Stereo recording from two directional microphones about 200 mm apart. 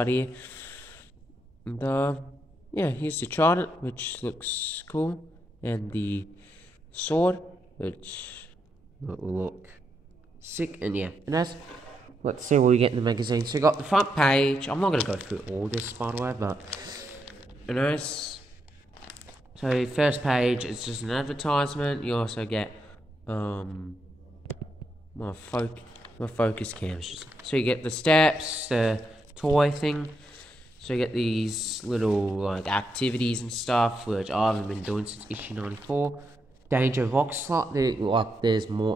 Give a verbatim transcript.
here. And uh, yeah, here's the trident, which looks cool, and the sword, which will look sick. And yeah, and that's, let's see what we get in the magazine. So we got the front page. I'm not going to go through all this, by the way, but and that's, so first page, it's just an advertisement. You also get um my folk my focus cams. So you get the steps, the toy thing. So you get these little like activities and stuff, which I haven't been doing since issue ninety-four. Danger Vox slot. There, like there's more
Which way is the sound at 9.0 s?
10° right (ahead or behind).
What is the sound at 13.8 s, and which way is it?
Speech, centre (ahead or behind).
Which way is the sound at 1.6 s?
5° left (ahead or behind).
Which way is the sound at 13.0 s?
20° right (ahead or behind).